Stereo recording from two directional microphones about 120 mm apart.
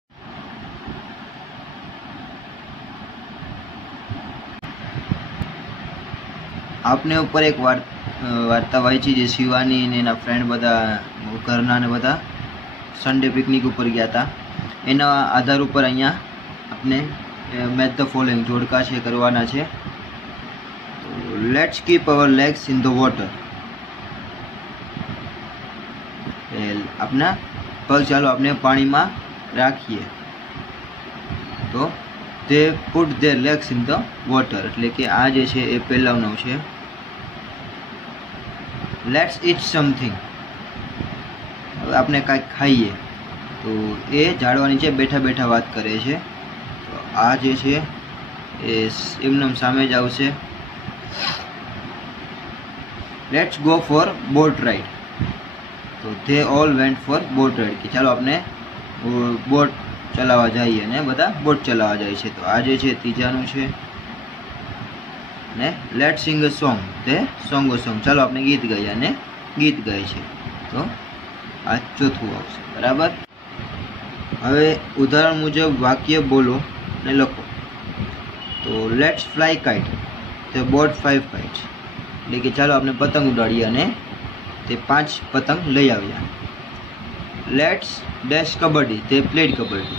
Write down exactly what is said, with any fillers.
आपने ऊपर एक वार्ता वांची जे शिवानी ने एना फ्रेंड बधा घरना ने बधा सन्डे पिकनिक पर गया था। एना आधार पर अहींया आपने मैच द फॉलोइंग जोड़का छे करवाना छे। Let's keep our legs in the water. अपना पग चालो अपने पानी में राखिए तो ते put there legs in the water एटले के आ जे छे ए पहेलानो छे। Let's eat something. आपने कांईक खाईए तो ए झाड़वा नीचे बैठा बैठा बात करे छे। तो आ जे छे ए एमनेम सामे ज आवशे। Let's go for boat ride. तो they all went for boat ride कि चलो अपने बोट चलावा जाइए ने बधा बोट चलावा जाए छे। तो आज छे तीजानु छे ने लेट्स सिंग अ सॉन्ग। ते सॉन्ग सॉन्ग चलो अपने गीत गाया ने गीत गाय छे। तो आ चौथुं आवशे बराबर। हवे उदाहरण मुजब वाक्य बोलो ने लखो। तो लेट्स फ्लाय काइट। ते बोट फाइव काइट्स એટલે કે ચાલો આપણે પતંગ ઉડાડીએ અને તે પાંચ પતંગ લઈ આવ્યા। Let's dash kabaddi. તે પ્લેડ કબડ્ડી।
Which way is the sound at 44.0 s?
15° left (ahead or behind).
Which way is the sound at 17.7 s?
15° left (ahead or behind).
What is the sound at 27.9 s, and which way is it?
A man's voice, 10° left (ahead or behind).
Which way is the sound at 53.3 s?
15° left (ahead or behind).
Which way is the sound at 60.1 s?
15° left (ahead or behind).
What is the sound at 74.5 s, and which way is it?
Speech, 15° left (ahead or behind).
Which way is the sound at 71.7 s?
15° left (ahead or behind).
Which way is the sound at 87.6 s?
15° left (ahead or behind).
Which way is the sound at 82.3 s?
15° left (ahead or behind).